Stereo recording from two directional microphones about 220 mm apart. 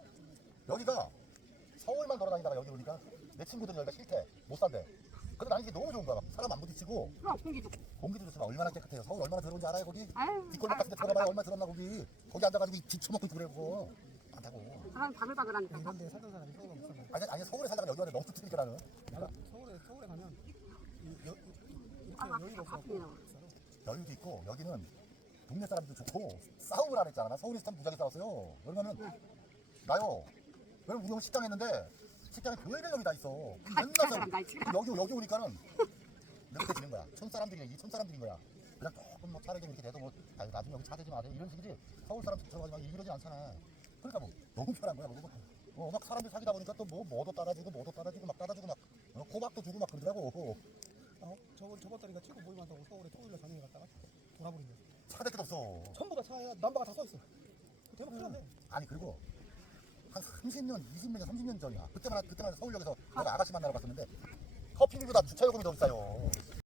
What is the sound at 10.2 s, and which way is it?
Speech, 10° right (ahead or behind).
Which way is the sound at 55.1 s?
10° left (ahead or behind).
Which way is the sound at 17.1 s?
10° left (ahead or behind).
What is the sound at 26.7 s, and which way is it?
Speech, 10° left (ahead or behind).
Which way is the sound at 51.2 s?
30° right (ahead or behind).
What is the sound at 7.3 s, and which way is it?
Speech, 10° right (ahead or behind).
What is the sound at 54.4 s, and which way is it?
Speech, 30° right (ahead or behind).